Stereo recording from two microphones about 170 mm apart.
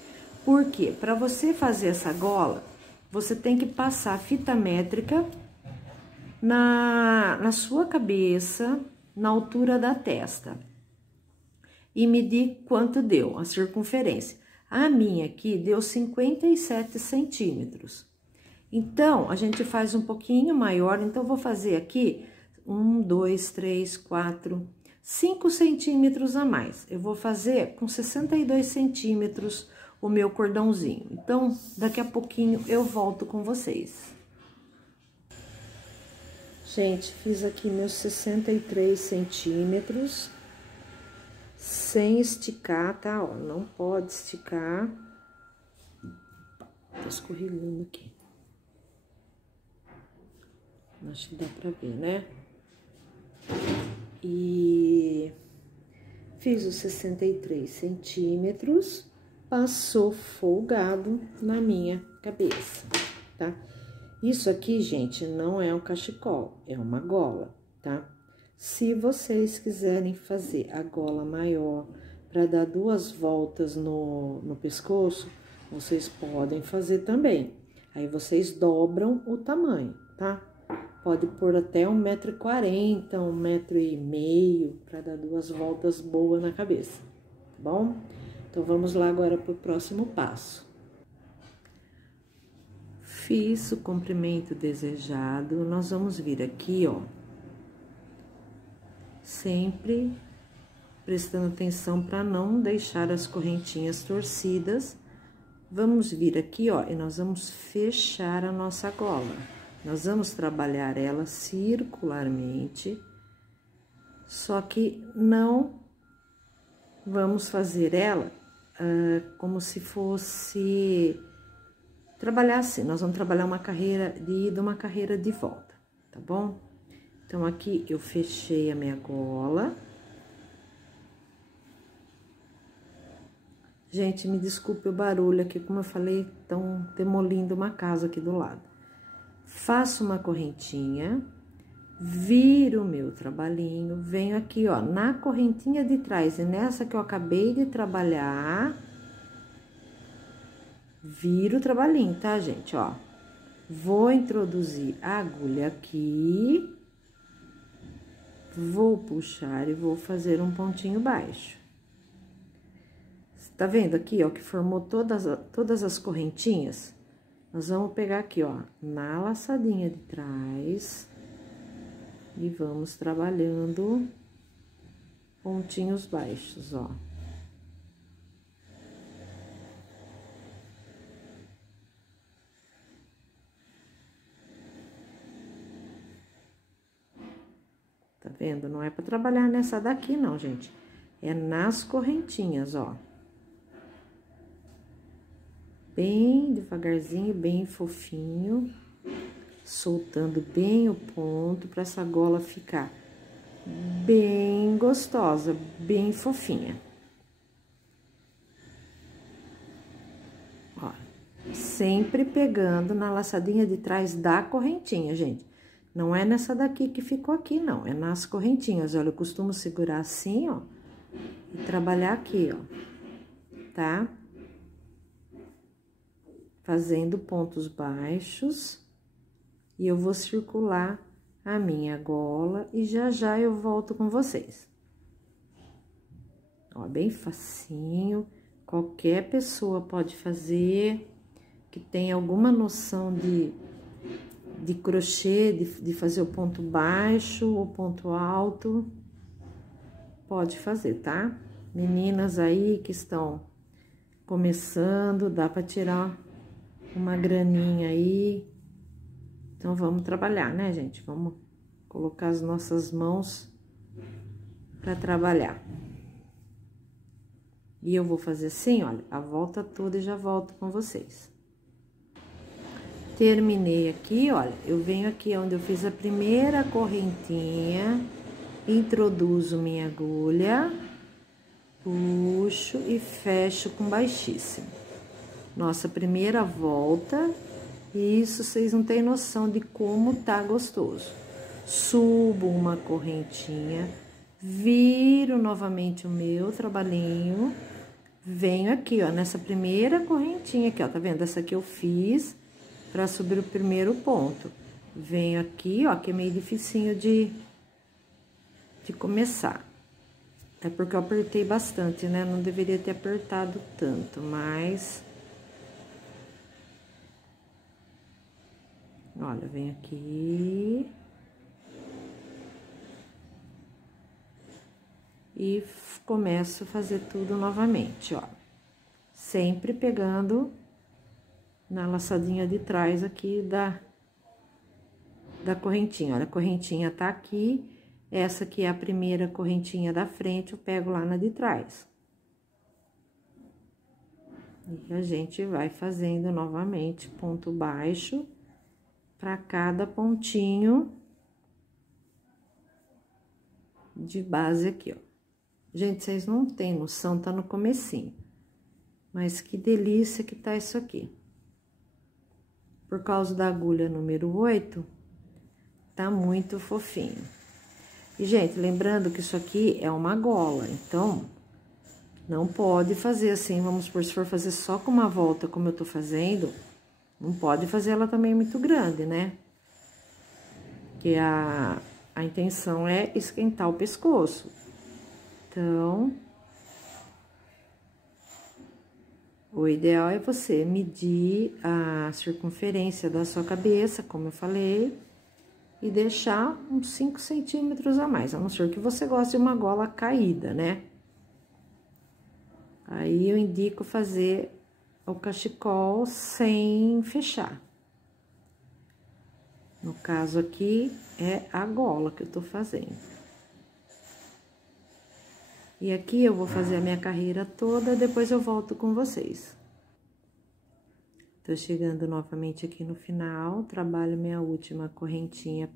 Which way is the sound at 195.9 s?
15° right (ahead or behind).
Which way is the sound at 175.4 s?
15° right (ahead or behind).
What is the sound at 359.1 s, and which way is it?
Speech, 15° right (ahead or behind).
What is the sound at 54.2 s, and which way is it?
Speech, 30° right (ahead or behind).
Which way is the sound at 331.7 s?
15° right (ahead or behind).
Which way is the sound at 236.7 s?
15° right (ahead or behind).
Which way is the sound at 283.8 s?
15° right (ahead or behind).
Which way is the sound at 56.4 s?
60° right (ahead or behind).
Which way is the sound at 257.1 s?
15° right (ahead or behind).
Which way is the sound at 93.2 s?
15° right (ahead or behind).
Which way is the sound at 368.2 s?
15° right (ahead or behind).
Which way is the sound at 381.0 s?
15° right (ahead or behind).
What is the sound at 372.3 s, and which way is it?
Speech, 15° right (ahead or behind).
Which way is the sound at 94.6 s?
15° right (ahead or behind).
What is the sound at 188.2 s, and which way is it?
Speech, 15° right (ahead or behind).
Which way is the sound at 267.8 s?
15° right (ahead or behind).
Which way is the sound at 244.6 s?
15° right (ahead or behind).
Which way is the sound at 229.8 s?
15° right (ahead or behind).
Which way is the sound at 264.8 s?
15° right (ahead or behind).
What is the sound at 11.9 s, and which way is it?
Speech, 10° right (ahead or behind).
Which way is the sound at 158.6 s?
15° right (ahead or behind).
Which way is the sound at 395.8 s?
15° right (ahead or behind).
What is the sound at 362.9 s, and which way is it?
Speech, 15° right (ahead or behind).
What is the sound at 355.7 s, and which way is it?
Speech, 15° right (ahead or behind).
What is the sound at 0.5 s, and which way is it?
Speech, 15° right (ahead or behind).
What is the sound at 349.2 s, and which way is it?
A woman's voice, 10° right (ahead or behind).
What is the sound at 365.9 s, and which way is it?
Speech, 15° right (ahead or behind).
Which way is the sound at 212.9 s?
15° right (ahead or behind).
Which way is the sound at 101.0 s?
15° right (ahead or behind).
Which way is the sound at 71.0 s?
30° right (ahead or behind).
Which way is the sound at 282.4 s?
15° right (ahead or behind).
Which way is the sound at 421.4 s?
20° right (ahead or behind).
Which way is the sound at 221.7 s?
15° right (ahead or behind).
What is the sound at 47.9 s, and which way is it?
Speech, 35° right (ahead or behind).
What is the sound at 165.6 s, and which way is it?
Speech, 15° right (ahead or behind).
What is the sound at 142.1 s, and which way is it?
A woman's voice, 15° right (ahead or behind).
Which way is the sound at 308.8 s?
15° right (ahead or behind).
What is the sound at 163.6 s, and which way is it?
A woman's voice, 15° right (ahead or behind).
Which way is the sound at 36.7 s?
25° right (ahead or behind).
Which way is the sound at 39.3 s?
35° right (ahead or behind).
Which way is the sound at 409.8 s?
15° right (ahead or behind).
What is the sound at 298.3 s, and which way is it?
A woman's voice, 15° right (ahead or behind).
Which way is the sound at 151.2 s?
15° right (ahead or behind).